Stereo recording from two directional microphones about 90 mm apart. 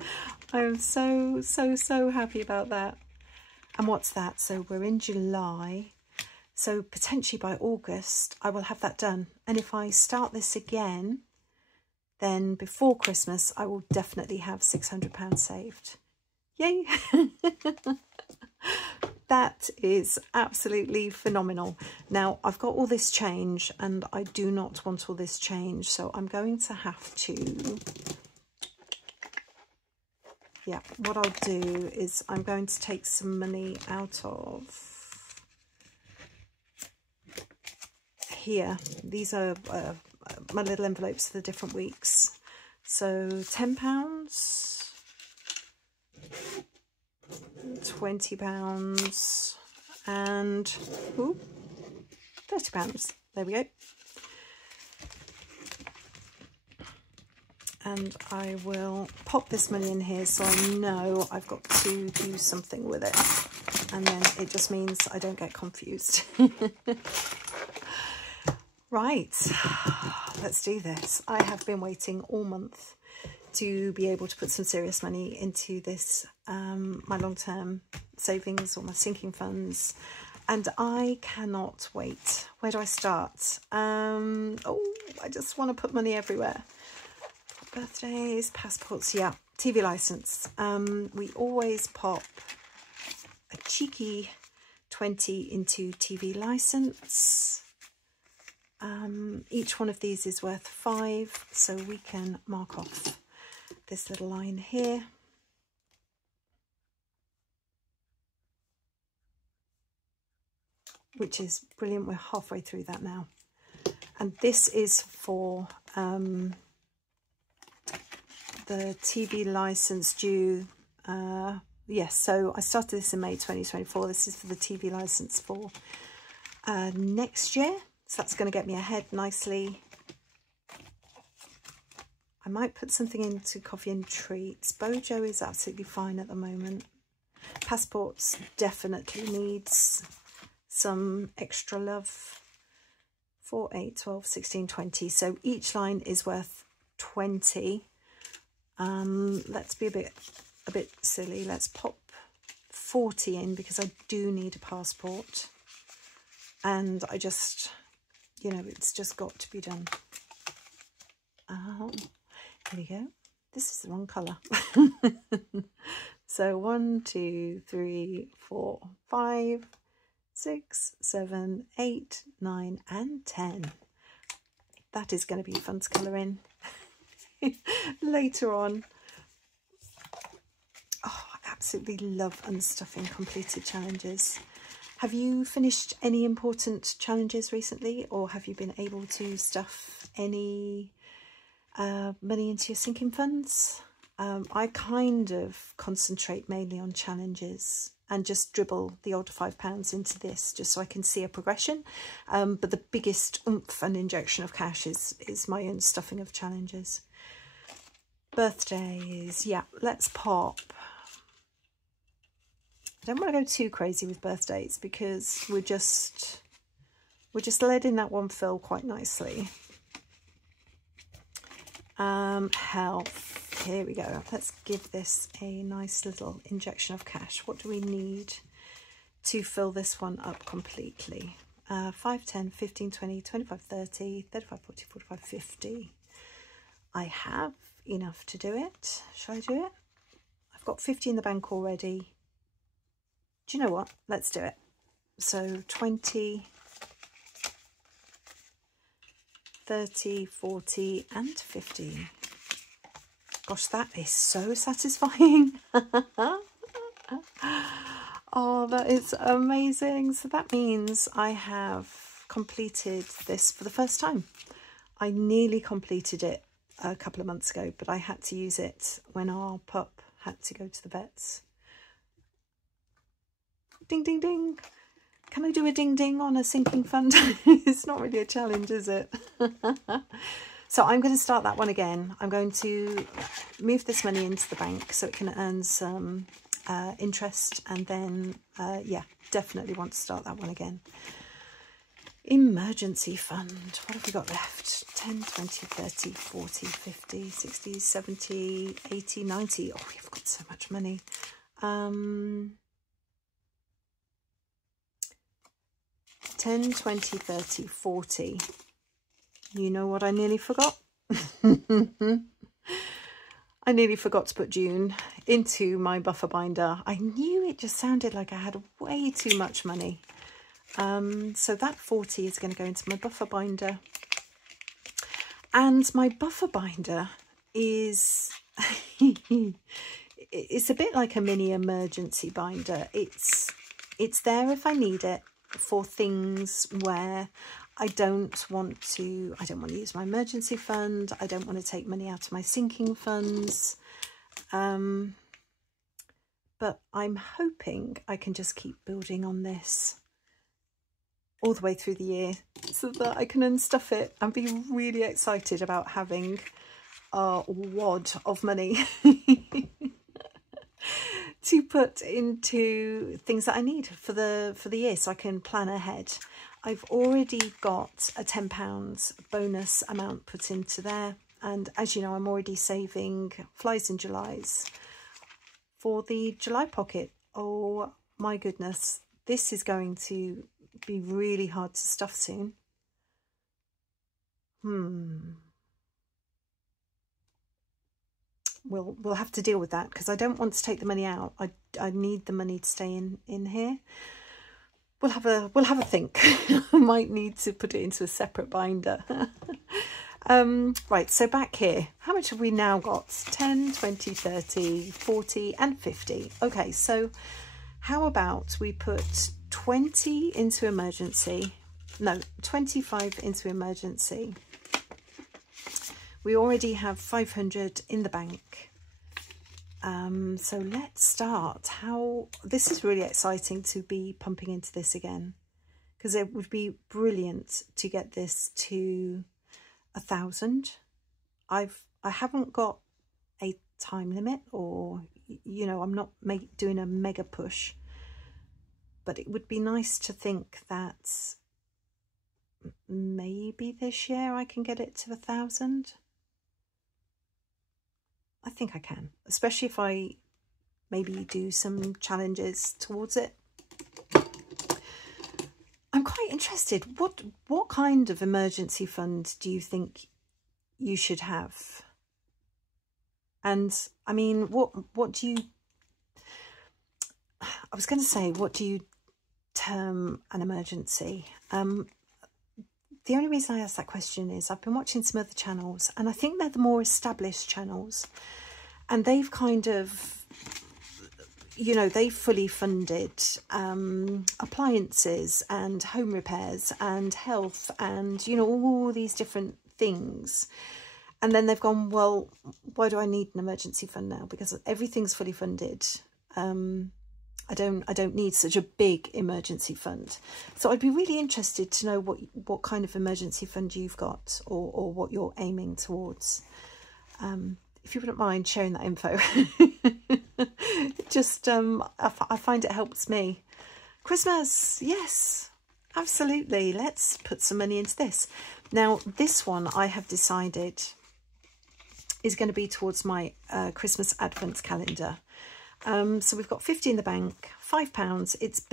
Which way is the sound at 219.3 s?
20° right (ahead or behind).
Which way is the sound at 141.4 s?
35° right (ahead or behind).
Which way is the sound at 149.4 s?
25° right (ahead or behind).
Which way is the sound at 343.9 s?
20° right (ahead or behind).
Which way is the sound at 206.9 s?
30° right (ahead or behind).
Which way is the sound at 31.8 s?
30° right (ahead or behind).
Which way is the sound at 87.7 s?
25° right (ahead or behind).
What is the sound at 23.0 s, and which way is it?
Speech, 30° right (ahead or behind).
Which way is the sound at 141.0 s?
40° right (ahead or behind).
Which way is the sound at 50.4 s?
35° right (ahead or behind).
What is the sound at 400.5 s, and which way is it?
Speech, 45° right (ahead or behind).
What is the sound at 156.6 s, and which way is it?
Speech, 25° right (ahead or behind).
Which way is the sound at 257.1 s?
20° right (ahead or behind).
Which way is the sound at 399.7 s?
30° right (ahead or behind).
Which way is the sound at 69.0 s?
25° right (ahead or behind).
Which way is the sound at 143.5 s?
30° right (ahead or behind).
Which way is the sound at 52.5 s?
25° right (ahead or behind).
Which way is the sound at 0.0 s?
30° right (ahead or behind).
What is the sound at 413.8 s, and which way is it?
Speech, 30° right (ahead or behind).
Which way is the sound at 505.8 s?
45° right (ahead or behind).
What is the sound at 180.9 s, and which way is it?
Whispering, 35° right (ahead or behind).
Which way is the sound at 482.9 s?
30° right (ahead or behind).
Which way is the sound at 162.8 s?
30° right (ahead or behind).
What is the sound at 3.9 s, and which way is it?
Speech, 35° right (ahead or behind).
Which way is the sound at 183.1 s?
25° right (ahead or behind).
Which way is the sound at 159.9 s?
10° right (ahead or behind).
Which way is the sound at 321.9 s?
25° right (ahead or behind).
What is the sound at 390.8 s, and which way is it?
Speech, 30° right (ahead or behind).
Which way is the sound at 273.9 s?
30° right (ahead or behind).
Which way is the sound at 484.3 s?
35° right (ahead or behind).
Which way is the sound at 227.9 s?
25° right (ahead or behind).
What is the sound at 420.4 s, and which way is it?
Speech, 30° right (ahead or behind).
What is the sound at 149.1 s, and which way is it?
Speech, 40° right (ahead or behind).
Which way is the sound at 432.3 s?
40° right (ahead or behind).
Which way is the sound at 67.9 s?
40° right (ahead or behind).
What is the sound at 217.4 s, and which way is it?
Speech, 30° right (ahead or behind).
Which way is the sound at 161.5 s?
35° right (ahead or behind).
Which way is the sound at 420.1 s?
50° right (ahead or behind).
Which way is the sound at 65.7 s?
40° right (ahead or behind).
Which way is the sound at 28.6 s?
45° right (ahead or behind).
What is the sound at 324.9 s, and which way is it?
Speech, 25° right (ahead or behind).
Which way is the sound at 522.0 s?
35° right (ahead or behind).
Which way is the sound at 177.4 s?
35° right (ahead or behind).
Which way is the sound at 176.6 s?
30° right (ahead or behind).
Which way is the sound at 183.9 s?
30° right (ahead or behind).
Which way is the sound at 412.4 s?
35° right (ahead or behind).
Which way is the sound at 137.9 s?
35° right (ahead or behind).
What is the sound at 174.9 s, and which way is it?
Speech, 25° right (ahead or behind).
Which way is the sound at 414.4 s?
5° right (ahead or behind).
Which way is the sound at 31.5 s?
10° right (ahead or behind).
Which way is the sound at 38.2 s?
25° right (ahead or behind).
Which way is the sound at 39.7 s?
40° right (ahead or behind).